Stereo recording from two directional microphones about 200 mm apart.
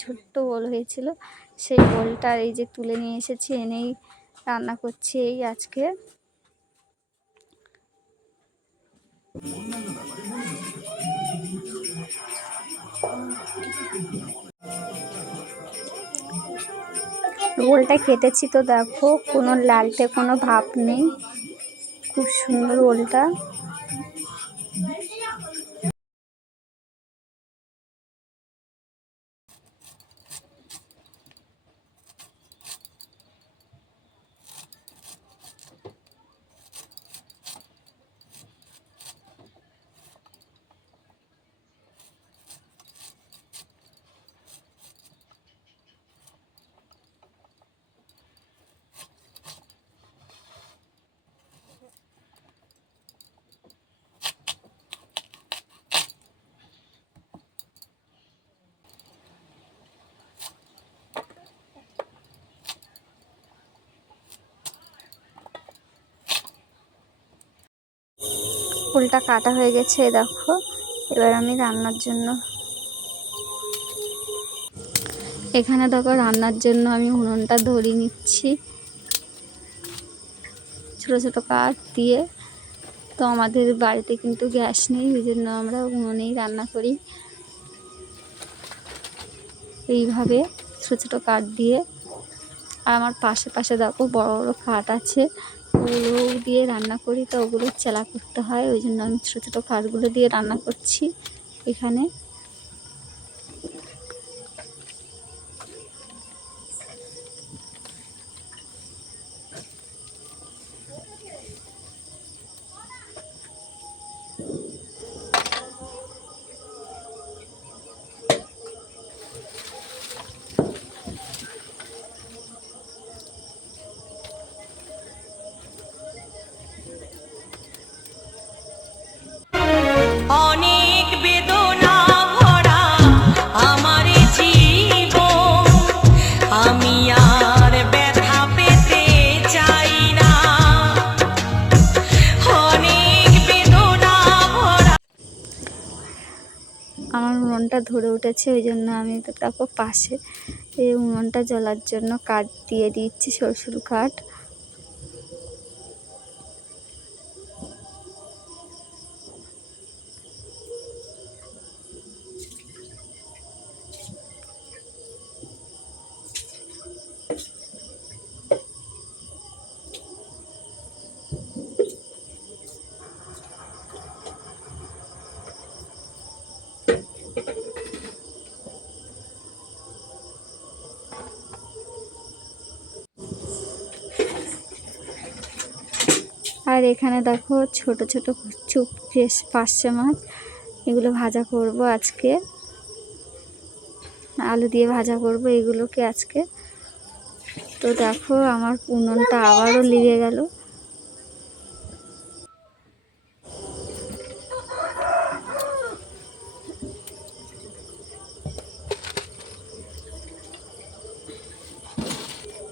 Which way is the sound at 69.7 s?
10° right (ahead or behind).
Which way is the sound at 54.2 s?
5° right (ahead or behind).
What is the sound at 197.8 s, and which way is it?
Speech, 10° right (ahead or behind).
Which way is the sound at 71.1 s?
15° right (ahead or behind).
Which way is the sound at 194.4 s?
10° right (ahead or behind).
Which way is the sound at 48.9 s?
5° right (ahead or behind).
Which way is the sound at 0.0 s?
5° right (ahead or behind).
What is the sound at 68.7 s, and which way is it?
Speech, 15° right (ahead or behind).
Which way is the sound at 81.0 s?
20° right (ahead or behind).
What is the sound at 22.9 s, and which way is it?
Speech, 10° right (ahead or behind).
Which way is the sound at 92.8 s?
25° right (ahead or behind).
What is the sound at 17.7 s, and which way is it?
Speech, 10° right (ahead or behind).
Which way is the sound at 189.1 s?
10° right (ahead or behind).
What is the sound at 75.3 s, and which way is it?
A woman's voice, 20° right (ahead or behind).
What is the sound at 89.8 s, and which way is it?
A woman's voice, 25° right (ahead or behind).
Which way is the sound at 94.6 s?
25° right (ahead or behind).